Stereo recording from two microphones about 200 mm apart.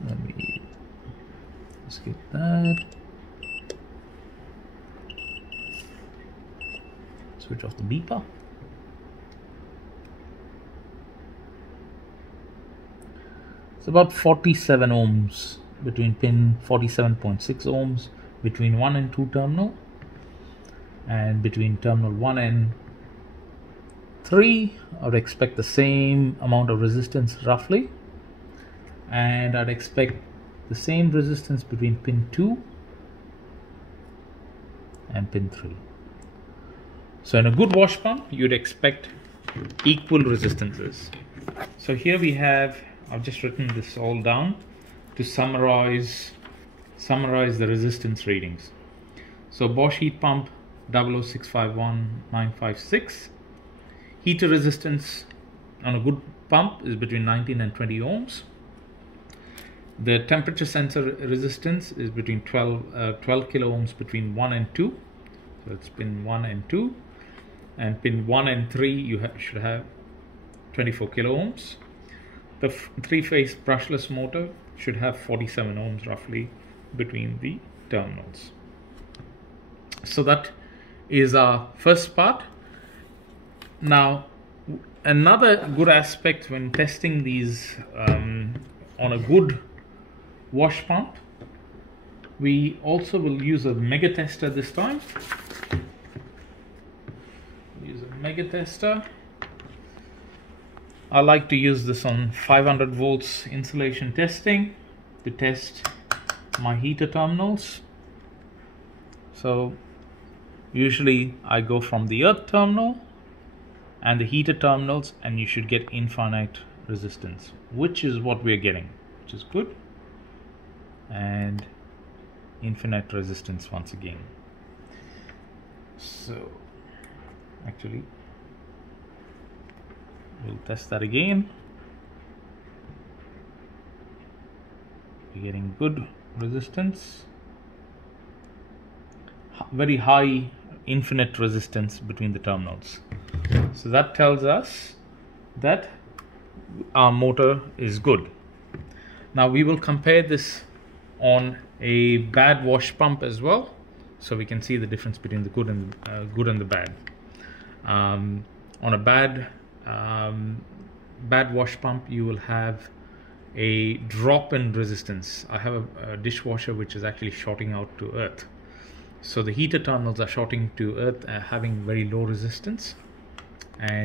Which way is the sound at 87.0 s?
40° right (ahead or behind).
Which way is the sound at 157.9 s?
60° right (ahead or behind).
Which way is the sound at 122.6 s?
30° right (ahead or behind).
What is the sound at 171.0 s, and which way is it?
Speech, 85° right.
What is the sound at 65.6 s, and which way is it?
Speech, 50° right (ahead or behind).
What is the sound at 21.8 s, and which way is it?
Speech, 30° right (ahead or behind).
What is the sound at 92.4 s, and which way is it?
Speech, 50° right (ahead or behind).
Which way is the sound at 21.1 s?
30° right (ahead or behind).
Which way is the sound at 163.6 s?
55° right (ahead or behind).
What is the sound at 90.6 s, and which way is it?
Speech, 50° right (ahead or behind).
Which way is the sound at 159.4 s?
50° right (ahead or behind).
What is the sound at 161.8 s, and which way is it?
Speech, 60° right (ahead or behind).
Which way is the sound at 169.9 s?
55° right (ahead or behind).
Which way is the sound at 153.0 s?
75° right (ahead or behind).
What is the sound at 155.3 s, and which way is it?
Speech, 50° right (ahead or behind).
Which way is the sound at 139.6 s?
30° right (ahead or behind).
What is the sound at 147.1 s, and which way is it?
A man's voice, 40° right (ahead or behind).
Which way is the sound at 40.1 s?
40° right (ahead or behind).